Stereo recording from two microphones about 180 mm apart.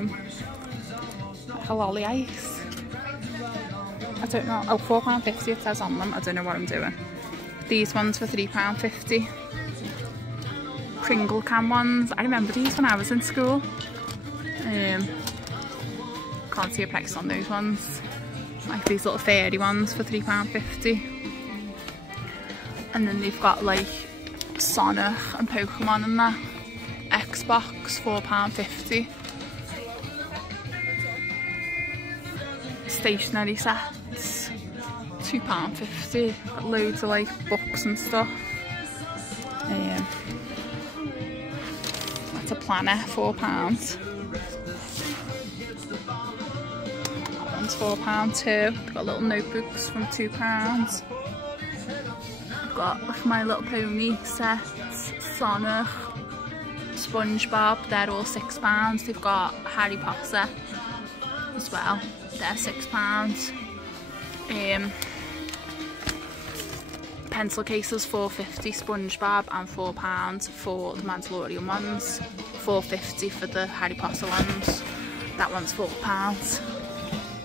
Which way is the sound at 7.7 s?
Centre (ahead or behind).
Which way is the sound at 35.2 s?
Centre (ahead or behind).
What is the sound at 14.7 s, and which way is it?
Music, 20° right (ahead or behind).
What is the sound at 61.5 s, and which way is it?
Speech, 5° right (ahead or behind).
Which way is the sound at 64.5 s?
Centre (ahead or behind).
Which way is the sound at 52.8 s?
15° right (ahead or behind).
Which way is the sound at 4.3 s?
10° right (ahead or behind).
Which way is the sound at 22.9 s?
10° right (ahead or behind).